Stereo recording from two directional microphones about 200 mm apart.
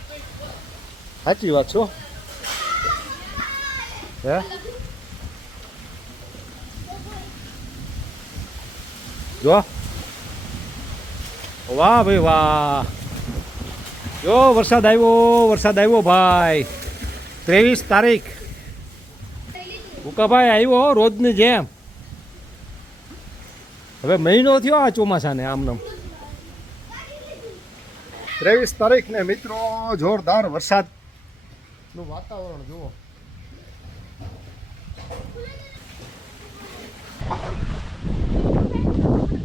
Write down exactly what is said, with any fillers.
સાચી વાત છો હે જો વાહ ભાઈ વાહ જો વરસાદ આવ્યો વરસાદ આવ્યો ભાઈ ત્રેવીસ તારીખ ભૂકાભાઈ આવ્યો રોજની જેમ હવે મહિનો થયો આ ચોમાસાને આમનામ ત્રેવીસ તારીખ ને મિત્રો જોરદાર વરસાદનું વાતાવરણ જુઓ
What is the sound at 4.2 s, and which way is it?
Speech, 10° right (ahead or behind).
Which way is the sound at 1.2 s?
20° left (ahead or behind).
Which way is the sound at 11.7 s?
5° left (ahead or behind).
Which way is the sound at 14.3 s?
Centre (ahead or behind).